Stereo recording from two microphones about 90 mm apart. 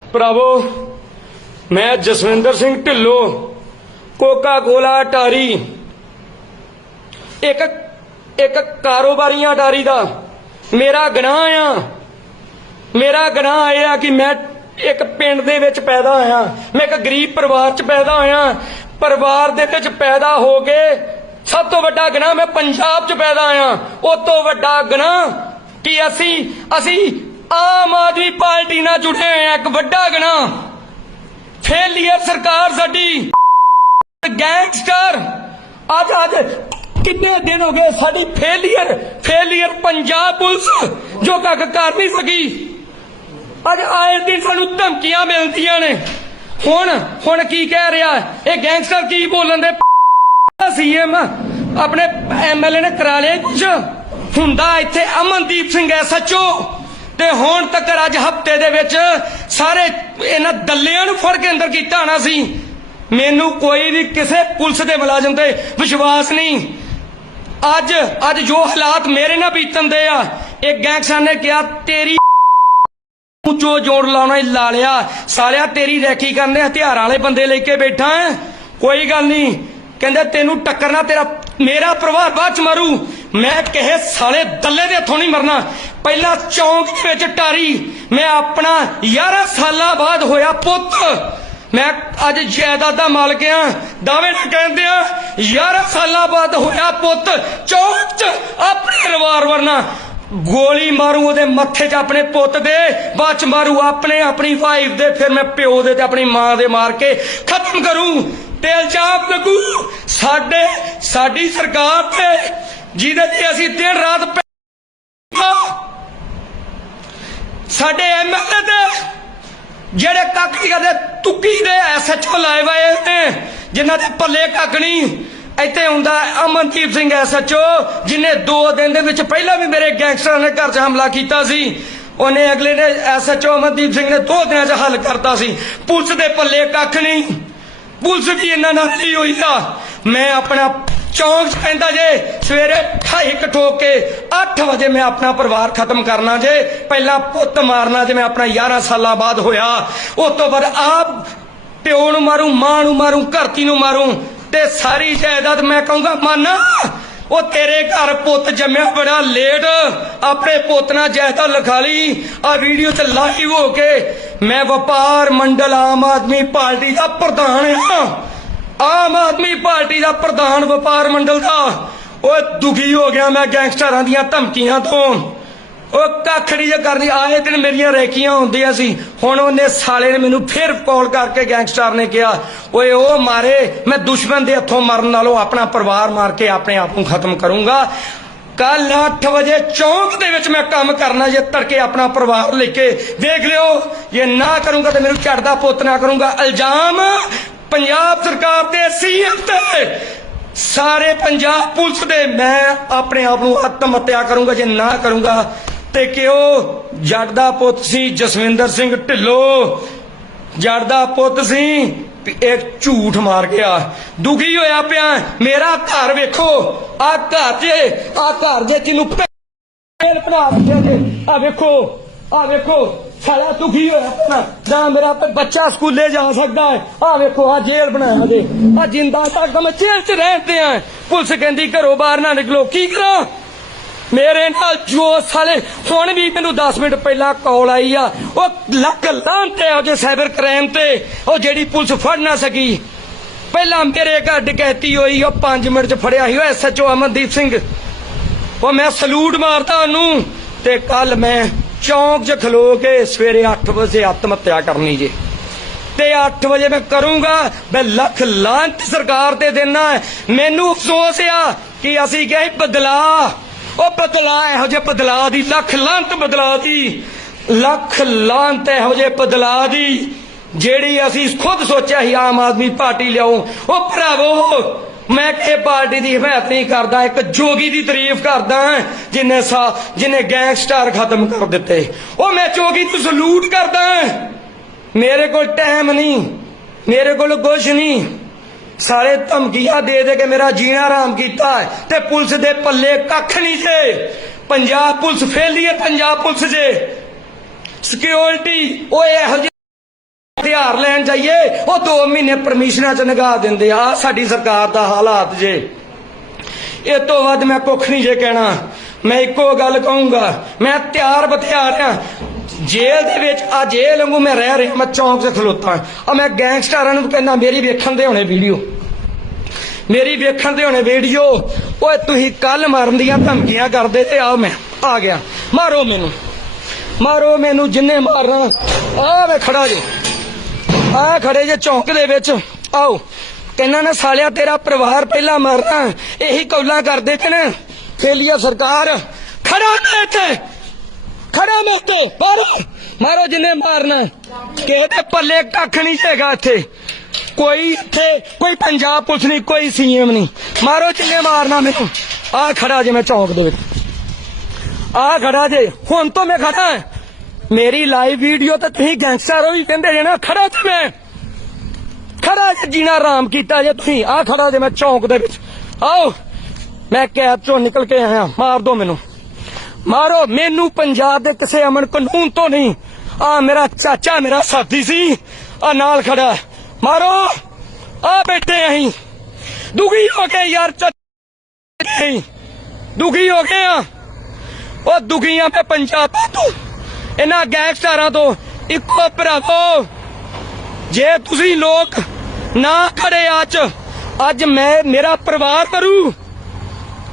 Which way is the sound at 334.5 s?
20° left (ahead or behind).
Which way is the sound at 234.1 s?
Centre (ahead or behind).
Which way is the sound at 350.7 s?
30° left (ahead or behind).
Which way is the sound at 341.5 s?
80° left.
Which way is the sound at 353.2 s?
90° left.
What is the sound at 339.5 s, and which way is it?
A man's voice, centre (ahead or behind).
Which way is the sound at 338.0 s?
45° left (ahead or behind).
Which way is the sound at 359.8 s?
25° left (ahead or behind).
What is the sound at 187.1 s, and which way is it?
Speech, 15° left (ahead or behind).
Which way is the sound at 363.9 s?
5° left (ahead or behind).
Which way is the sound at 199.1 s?
Centre (ahead or behind).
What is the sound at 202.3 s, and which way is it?
A man's voice, 20° left (ahead or behind).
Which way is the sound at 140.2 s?
10° left (ahead or behind).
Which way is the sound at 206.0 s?
15° left (ahead or behind).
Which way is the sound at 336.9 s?
30° left (ahead or behind).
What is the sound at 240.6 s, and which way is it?
A man's voice, 10° left (ahead or behind).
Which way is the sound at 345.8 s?
30° left (ahead or behind).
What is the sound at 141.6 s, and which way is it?
A man's voice, 10° left (ahead or behind).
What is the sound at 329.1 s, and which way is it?
A man's voice, 50° left (ahead or behind).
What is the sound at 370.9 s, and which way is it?
A man's voice, 25° left (ahead or behind).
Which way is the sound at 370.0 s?
25° left (ahead or behind).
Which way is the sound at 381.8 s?
10° left (ahead or behind).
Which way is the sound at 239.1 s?
25° right (ahead or behind).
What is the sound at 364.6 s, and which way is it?
A man's voice, 10° left (ahead or behind).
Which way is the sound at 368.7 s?
Centre (ahead or behind).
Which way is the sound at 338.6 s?
40° left (ahead or behind).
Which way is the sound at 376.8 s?
25° left (ahead or behind).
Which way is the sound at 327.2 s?
40° left (ahead or behind).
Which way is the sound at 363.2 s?
20° left (ahead or behind).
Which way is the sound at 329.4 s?
30° left (ahead or behind).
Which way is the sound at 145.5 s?
20° left (ahead or behind).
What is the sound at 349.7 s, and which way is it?
A man's voice, 50° left (ahead or behind).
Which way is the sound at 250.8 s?
20° left (ahead or behind).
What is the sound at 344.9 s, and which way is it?
A man's voice, centre (ahead or behind).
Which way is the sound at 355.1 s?
25° left (ahead or behind).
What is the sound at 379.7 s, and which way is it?
A man's voice, 15° left (ahead or behind).